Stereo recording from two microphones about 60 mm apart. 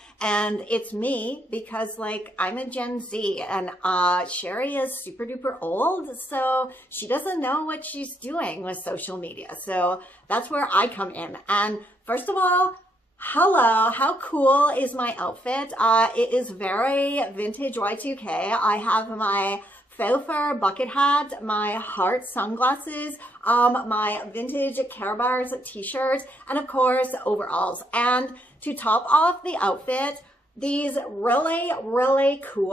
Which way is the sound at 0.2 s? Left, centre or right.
Centre.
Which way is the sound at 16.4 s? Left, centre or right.
Left.